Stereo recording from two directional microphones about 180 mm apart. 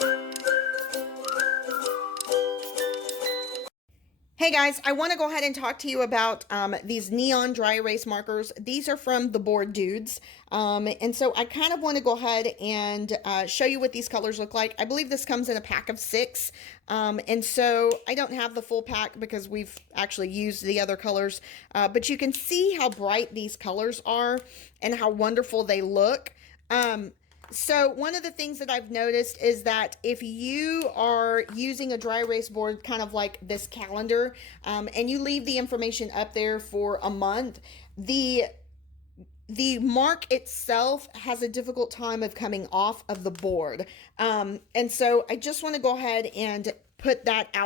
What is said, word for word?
Hey guys, I want to go ahead and talk to you about um, these neon dry erase markers. These are from the Board Dudes. Um, and so I kind of want to go ahead and uh, show you what these colors look like. I believe this comes in a pack of six. Um, and so I don't have the full pack because we've actually used the other colors. Uh, but you can see how bright these colors are and how wonderful they look. Um, So one of the things that I've noticed is that if you are using a dry erase board kind of like this calendar, um, and you leave the information up there for a month, the the mark itself has a difficult time of coming off of the board. Um, and so I just want to go ahead and put that out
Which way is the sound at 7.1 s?
40° left (ahead or behind).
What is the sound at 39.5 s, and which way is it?
A woman's voice, 35° left (ahead or behind).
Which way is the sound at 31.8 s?
25° left (ahead or behind).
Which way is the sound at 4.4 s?
Centre (ahead or behind).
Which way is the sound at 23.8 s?
45° left (ahead or behind).